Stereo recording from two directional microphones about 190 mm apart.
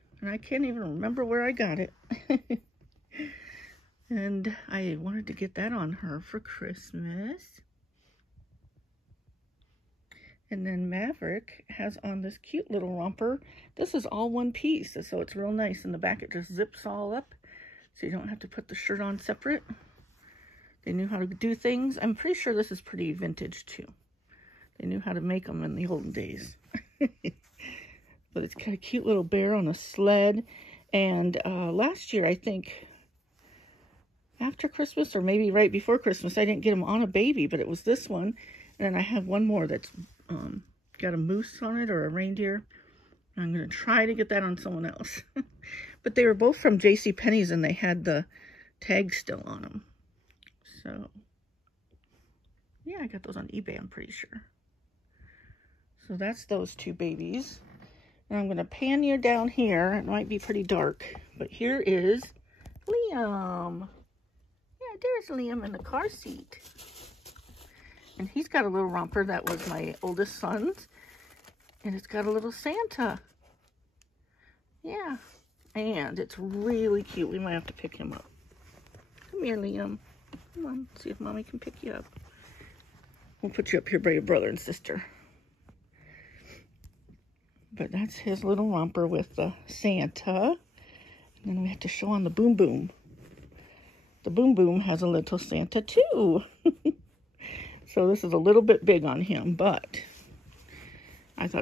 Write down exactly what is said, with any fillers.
And I can't even remember where I got it. And I wanted to get that on her for Christmas. And then Maverick has on this cute little romper. This is all one piece, so it's real nice. In the back, it just zips all up, so you don't have to put the shirt on separate. They knew how to do things. I'm pretty sure this is pretty vintage, too. They knew how to make them in the olden days. But it's got a cute little bear on a sled. And uh, last year, I think, after Christmas, or maybe right before Christmas, I didn't get them on a baby, but it was this one. And then I have one more that's um, got a moose on it, or a reindeer. I'm going to try to get that on someone else. But they were both from JCPenney's, and they had the tag still on them. So, yeah, I got those on eBay, I'm pretty sure. So that's those two babies. And I'm going to pan you down here. It might be pretty dark, but here is Liam. Yeah, there's Liam in the car seat. And he's got a little romper that was my oldest son's. And it's got a little Santa. Yeah. And it's really cute. We might have to pick him up. Come here, Liam. Come on, see if Mommy can pick you up. We'll put you up here by your brother and sister. But that's his little romper with the Santa. And then we have to show on the Boom Boom. The Boom Boom has a little Santa too. So this is a little bit big on him, but I thought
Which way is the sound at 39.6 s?
10° right (ahead or behind).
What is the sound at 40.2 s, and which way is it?
Speech, 30° right (ahead or behind).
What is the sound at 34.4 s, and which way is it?
Speech, 30° left (ahead or behind).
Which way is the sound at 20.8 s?
10° right (ahead or behind).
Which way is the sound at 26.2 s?
40° left (ahead or behind).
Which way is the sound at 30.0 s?
Centre (ahead or behind).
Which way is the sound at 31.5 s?
30° left (ahead or behind).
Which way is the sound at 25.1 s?
10° right (ahead or behind).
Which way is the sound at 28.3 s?
30° left (ahead or behind).